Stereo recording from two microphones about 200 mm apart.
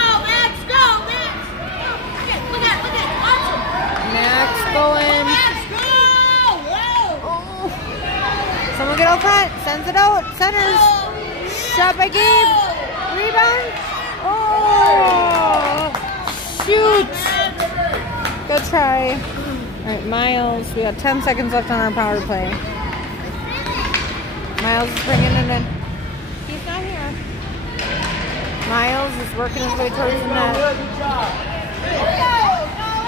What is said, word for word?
Max, go, Max! Look at, look at, look at, awesome! Max going. Max, go! Whoa! Oh. Someone get all cut. Sends it out. Centers. Oh. Shot by Gabe. Rebound. Oh! Shoot! Good try. All right, Miles. We got ten seconds left on our power play. Miles is bringing it in. He's not here. Miles is working his way towards the net.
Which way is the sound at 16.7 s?
25° left (ahead or behind).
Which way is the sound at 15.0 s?
20° left (ahead or behind).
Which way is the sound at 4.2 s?
20° left (ahead or behind).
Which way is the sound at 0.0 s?
70° left (ahead or behind).